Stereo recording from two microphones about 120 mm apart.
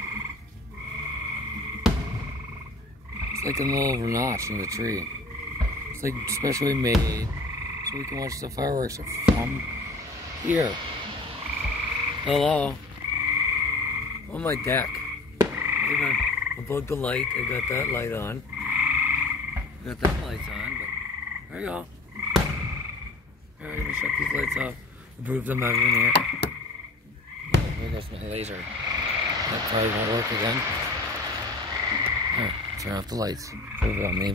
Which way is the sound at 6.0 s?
25° right (ahead or behind).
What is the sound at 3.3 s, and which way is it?
Croak, 25° right (ahead or behind).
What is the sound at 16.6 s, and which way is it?
Frog, 20° left (ahead or behind).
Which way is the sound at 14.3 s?
20° left (ahead or behind).